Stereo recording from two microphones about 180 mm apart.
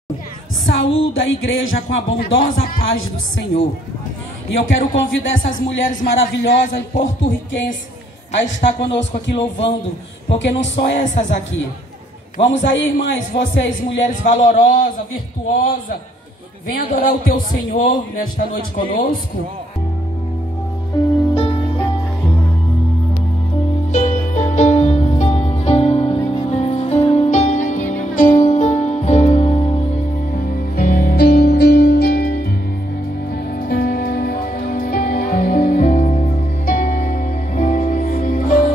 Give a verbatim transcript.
Saúda a igreja com a bondosa paz do Senhor. E eu quero convidar essas mulheres maravilhosas porto-riquenses a estar conosco aqui louvando, porque não só essas aqui. Vamos aí, irmãs, vocês mulheres valorosas, virtuosas, venham adorar o teu Senhor nesta noite conosco.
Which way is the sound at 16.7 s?
50° left (ahead or behind).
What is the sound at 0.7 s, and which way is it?
A woman's voice, 90° left.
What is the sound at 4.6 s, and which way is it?
A man's voice, 40° left (ahead or behind).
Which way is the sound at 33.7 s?
55° left (ahead or behind).